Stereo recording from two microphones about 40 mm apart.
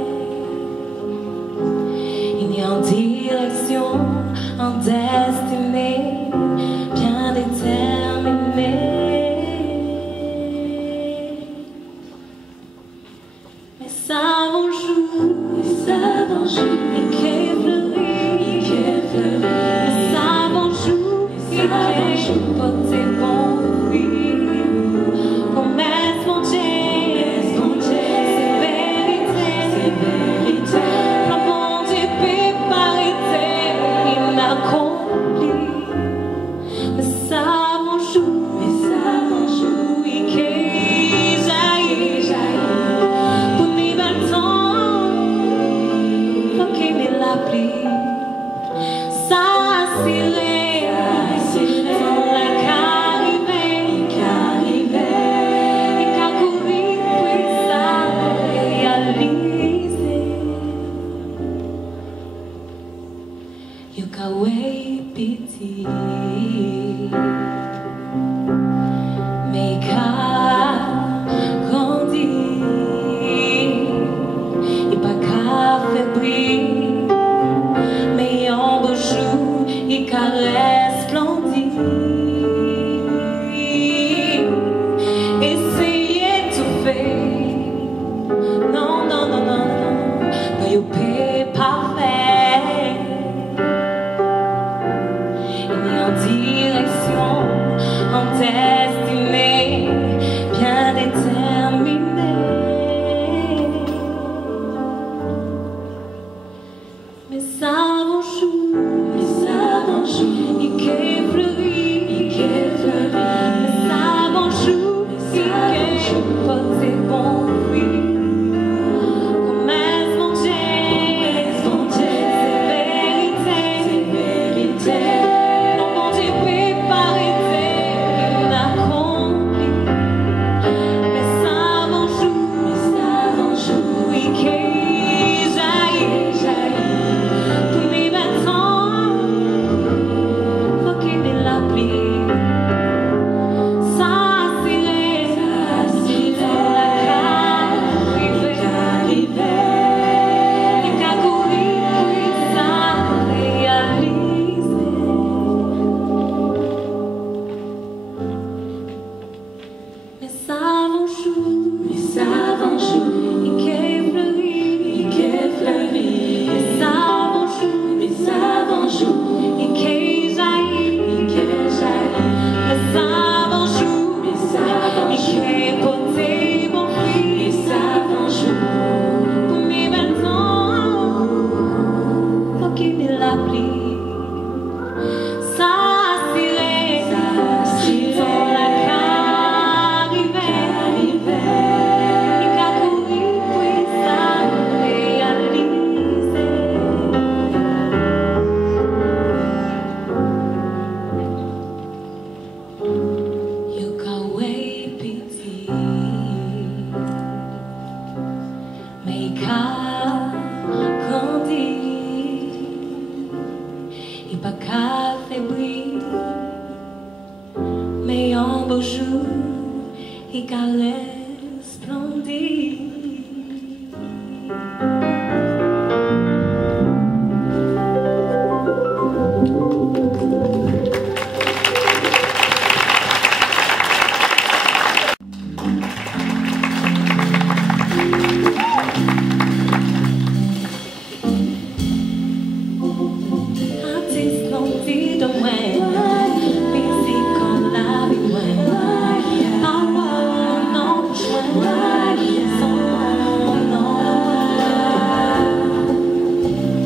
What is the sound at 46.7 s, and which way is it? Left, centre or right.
Music, left.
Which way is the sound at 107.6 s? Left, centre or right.
Left.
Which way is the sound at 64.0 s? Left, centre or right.
Left.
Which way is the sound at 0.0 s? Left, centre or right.
Left.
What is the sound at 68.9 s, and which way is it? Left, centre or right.
Music, left.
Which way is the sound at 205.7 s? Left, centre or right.
Left.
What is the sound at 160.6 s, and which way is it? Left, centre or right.
A capella, left.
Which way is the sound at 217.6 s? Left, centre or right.
Left.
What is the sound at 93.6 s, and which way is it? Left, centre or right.
Music, left.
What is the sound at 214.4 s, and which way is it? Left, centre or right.
Music, left.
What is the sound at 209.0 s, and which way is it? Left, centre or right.
Music, left.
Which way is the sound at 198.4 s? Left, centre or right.
Centre.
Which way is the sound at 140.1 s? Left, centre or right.
Left.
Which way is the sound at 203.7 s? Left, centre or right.
Left.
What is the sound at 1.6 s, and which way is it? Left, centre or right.
Music, left.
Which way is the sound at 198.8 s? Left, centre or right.
Left.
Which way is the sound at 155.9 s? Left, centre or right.
Left.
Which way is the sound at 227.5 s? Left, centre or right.
Left.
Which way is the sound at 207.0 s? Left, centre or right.
Left.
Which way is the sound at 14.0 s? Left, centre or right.
Left.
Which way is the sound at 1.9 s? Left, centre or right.
Left.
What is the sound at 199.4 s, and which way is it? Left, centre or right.
Music, centre.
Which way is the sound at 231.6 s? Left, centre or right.
Left.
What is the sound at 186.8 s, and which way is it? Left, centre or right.
Music, left.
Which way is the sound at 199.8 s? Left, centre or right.
Left.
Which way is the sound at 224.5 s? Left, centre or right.
Left.